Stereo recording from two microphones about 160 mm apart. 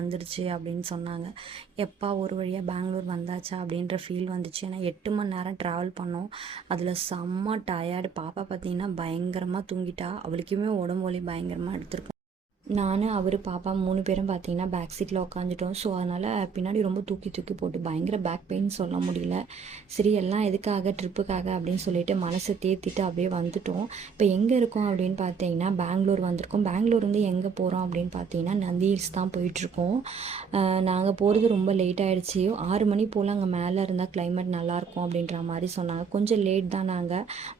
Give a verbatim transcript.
வந்துருச்சு அப்படின்னு சொன்னாங்க. எப்பா ஒரு வழியாக பெங்களூர் வந்தாச்சா அப்படின்ற ஃபீல் வந்துச்சு. ஏன்னா எட்டு மணி நேரம் ட்ராவல் பண்ணோம். அதில் செம்ம டயர்டு. பாப்பா பார்த்திங்கன்னா பயங்கரமாக தூங்கிட்டா. அவளுக்குமே உடம்பு வலி பயங்கரமாக எடுத்திருக்கோம். நான் அவர் பாப்பா மூணு பேரும் பார்த்தீங்கன்னா பேக் சீட்டில் உட்காந்துட்டோம். ஸோ அதனால் பின்னாடி ரொம்ப தூக்கி தூக்கி போட்டு பயங்கர பேக் பெயின் சொல்ல முடியல. சரி எல்லாம் எதுக்காக ட்ரிப்புக்காக அப்படின்னு சொல்லிட்டு மனசை தேர்த்திட்டு அப்படியே வந்துட்டோம். இப்போ எங்கே இருக்கோம் அப்படின்னு பார்த்தீங்கன்னா பெங்களூர் வந்திருக்கோம். பெங்களூர் வந்து எங்கே போகிறோம் அப்படின்னு பார்த்தீங்கன்னா நந்தி ஹில்ஸ் தான் போயிட்டுருக்கோம். நாங்கள் போகிறது ரொம்ப லேட் ஆகிடுச்சி. ஆறு மணி போல் அங்கே மேலே இருந்தால் கிளைமேட் நல்லாயிருக்கும் அப்படின்ற மாதிரி சொன்னாங்க. கொஞ்சம் லேட் தான். நாங்கள்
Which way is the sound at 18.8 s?
40° right (ahead or behind).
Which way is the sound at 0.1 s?
35° right (ahead or behind).